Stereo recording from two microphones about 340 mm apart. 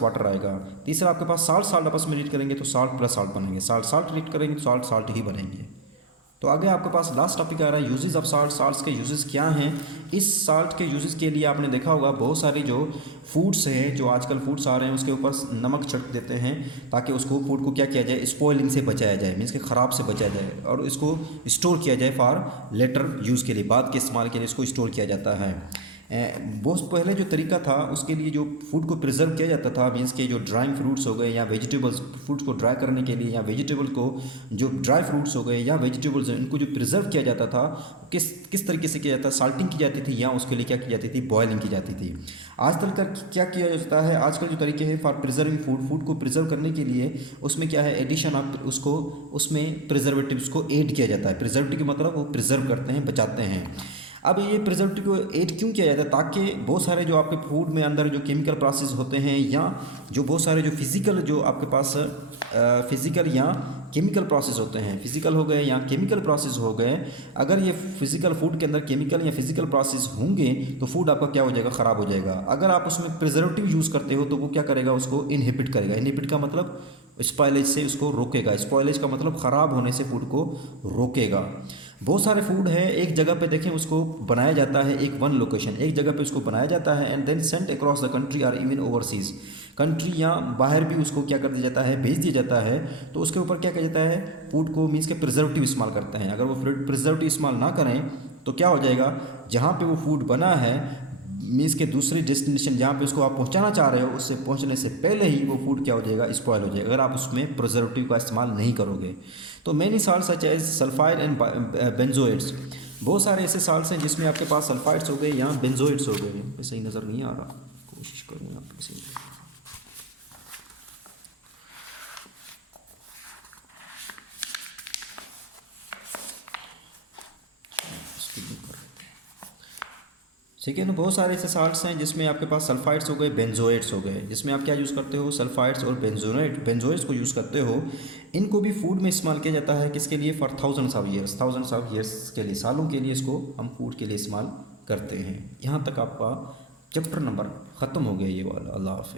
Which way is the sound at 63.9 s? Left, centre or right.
Centre.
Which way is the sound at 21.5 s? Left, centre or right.
Centre.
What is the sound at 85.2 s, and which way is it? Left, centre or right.
A man's voice, centre.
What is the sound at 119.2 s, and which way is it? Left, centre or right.
Dog, centre.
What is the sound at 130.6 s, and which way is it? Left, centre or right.
Speech, centre.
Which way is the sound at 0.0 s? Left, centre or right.
Centre.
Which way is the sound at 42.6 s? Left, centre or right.
Centre.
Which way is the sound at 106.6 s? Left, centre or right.
Centre.